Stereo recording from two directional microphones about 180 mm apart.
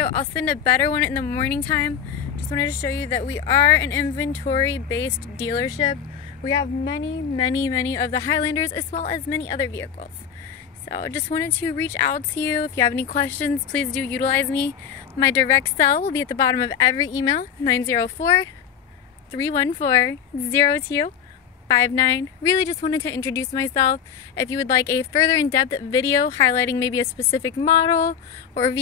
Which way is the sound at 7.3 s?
20° left (ahead or behind).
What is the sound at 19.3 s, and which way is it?
Speech, 15° left (ahead or behind).